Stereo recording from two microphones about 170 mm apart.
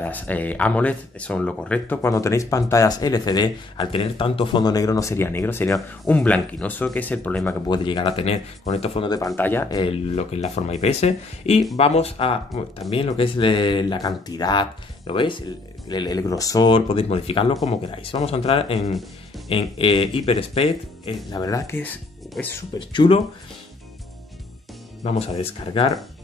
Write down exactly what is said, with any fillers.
Eh, AMOLED son lo correcto. Cuando tenéis pantallas L C D, al tener tanto fondo negro no sería negro, sería un blanquinoso, que es el problema que puede llegar a tener con estos fondos de pantalla, eh, lo que es la forma I P S. Y vamos a bueno, también lo que es le, la cantidad, ¿lo veis? El, el, el grosor, podéis modificarlo como queráis. Vamos a entrar en, en eh, HyperSpeed. Eh, la verdad que es súper chulo. Vamos a descargar.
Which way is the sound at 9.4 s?
15° left (ahead or behind).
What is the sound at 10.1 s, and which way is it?
Speech, 40° left (ahead or behind).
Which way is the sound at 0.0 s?
10° left (ahead or behind).